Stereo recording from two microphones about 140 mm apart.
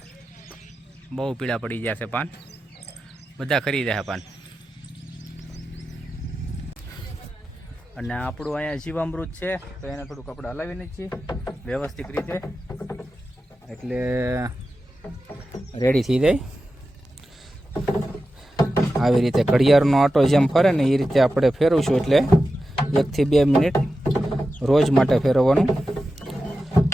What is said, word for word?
બહુ પીળા પડી ગયા છે પાન, બધા ખરી રહ્યા પાન. અને આપણું અહીંયા જીવામૃત છે તો એને થોડુંક આપણે હલાવીને જ છીએ વ્યવસ્થિત રીતે, એટલે રેડી થઈ જાય. આવી રીતે ઘડિયાળનો આટો જેમ ફરે ને એ રીતે આપણે ફેરવશું, એટલે એકથી બે મિનિટ રોજ માટે ફેરવવાનું.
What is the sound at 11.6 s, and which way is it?
Speech, 5° left (ahead or behind).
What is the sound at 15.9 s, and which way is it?
Speech, 5° right (ahead or behind).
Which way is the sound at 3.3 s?
5° left (ahead or behind).